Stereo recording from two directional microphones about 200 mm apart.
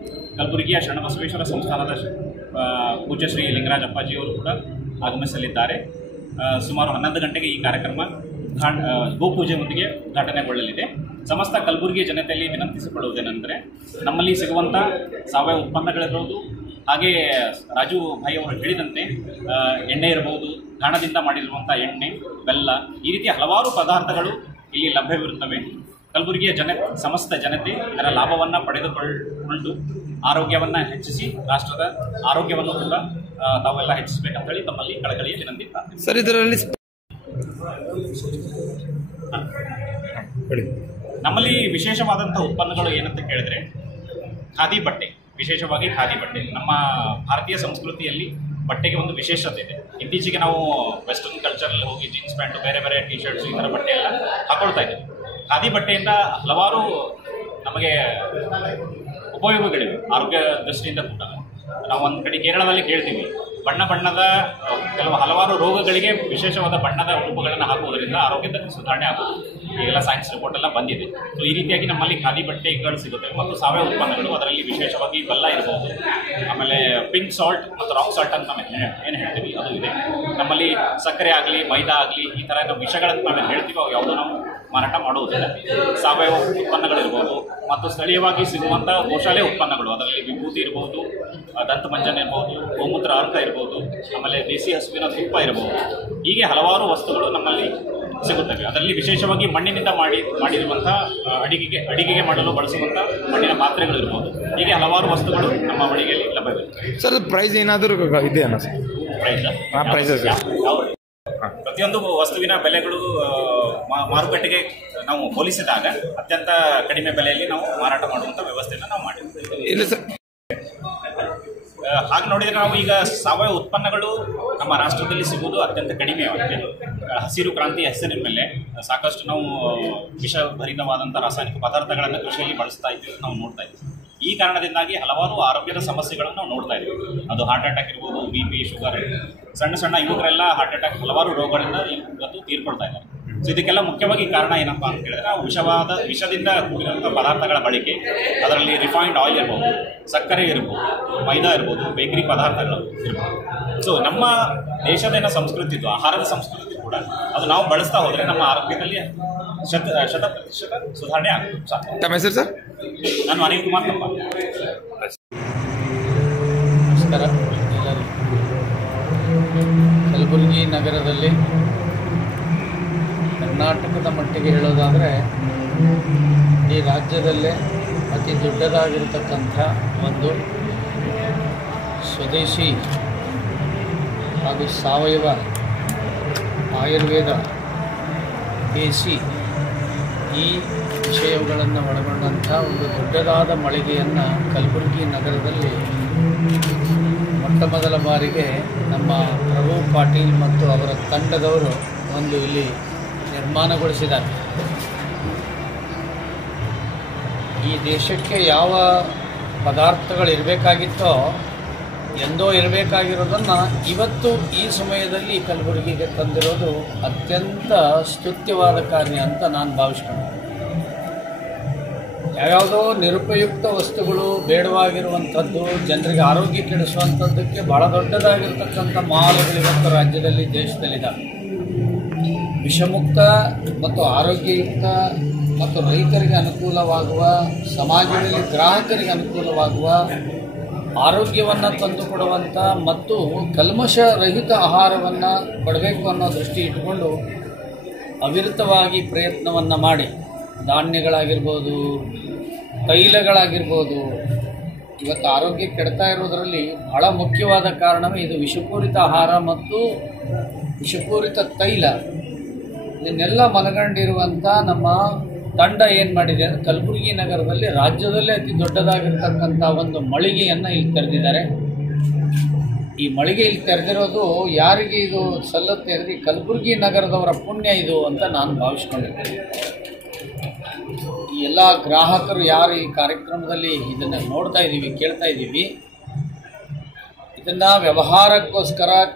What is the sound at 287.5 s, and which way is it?
Speech, 10° right (ahead or behind).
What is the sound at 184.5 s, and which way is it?
Speech, 10° right (ahead or behind).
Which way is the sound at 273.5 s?
10° right (ahead or behind).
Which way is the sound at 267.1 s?
10° right (ahead or behind).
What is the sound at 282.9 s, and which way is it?
Speech, 40° right (ahead or behind).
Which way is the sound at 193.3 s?
10° right (ahead or behind).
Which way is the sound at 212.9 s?
10° right (ahead or behind).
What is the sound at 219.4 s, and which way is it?
Speech, 10° right (ahead or behind).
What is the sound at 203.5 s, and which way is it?
Speech, 30° right (ahead or behind).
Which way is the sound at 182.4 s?
35° right (ahead or behind).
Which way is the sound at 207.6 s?
35° right (ahead or behind).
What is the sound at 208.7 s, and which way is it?
Speech, 10° right (ahead or behind).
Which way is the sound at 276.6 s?
40° right (ahead or behind).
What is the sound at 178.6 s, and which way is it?
Speech, 10° right (ahead or behind).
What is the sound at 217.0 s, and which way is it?
Speech, 10° right (ahead or behind).